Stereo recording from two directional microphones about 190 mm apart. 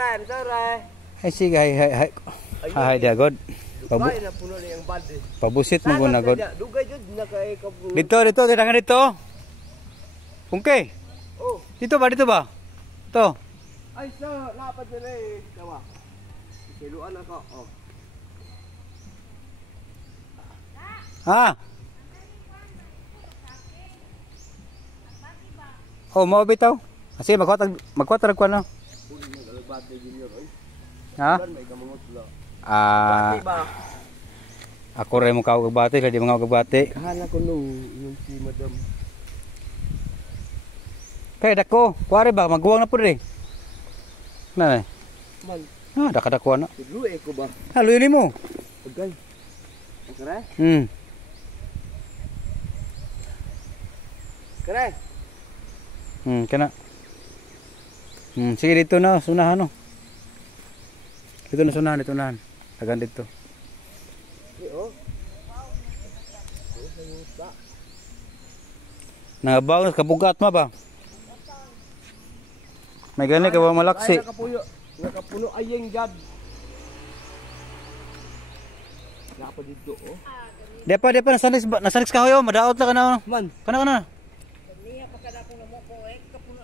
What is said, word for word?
Ay sige, hay hay hay. Hay dia god. Pabusit mo guna god. Dito dito tangan dito. Pungke. Oh. Dito ba dito ba? To. Ay sa lapad dire dawa. Siluan ako. Oh. Ha? Oh, mau bitaw. Kasi magkwatag magkwatag ko na. Ha? Ah. Ako rin mo kaw kagbati, di mga kagbati. Hala ko nung yung si madam. Kaya dako, kuwari ba magguwang na pud ri. Na. Man. Ah, daka-dako na. Luy ko ba? Ha, luy mo. Okay. Kare? Hmm. Kare. Hmm, kana. Hmm, sige dito na, sunahan no. Dito na sunahan, dito na. Tagan dito. Nangabaw na kabugat ma ba? May gani ka ba malaksi? Ay nakapuyo, nakapuno ayeng jad. Napa dito oh. Depa depa nasanis nasanis ka hoyo, madaot na kana. Man, kana kana.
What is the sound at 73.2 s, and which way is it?
Speech, 15° left (ahead or behind).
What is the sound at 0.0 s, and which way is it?
Speech, 15° left (ahead or behind).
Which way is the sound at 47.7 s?
50° left (ahead or behind).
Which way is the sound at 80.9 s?
55° left (ahead or behind).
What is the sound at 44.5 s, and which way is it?
Speech, 35° left (ahead or behind).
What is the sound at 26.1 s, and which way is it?
Speech, 25° left (ahead or behind).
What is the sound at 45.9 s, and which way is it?
Speech, 40° left (ahead or behind).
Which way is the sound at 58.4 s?
55° left (ahead or behind).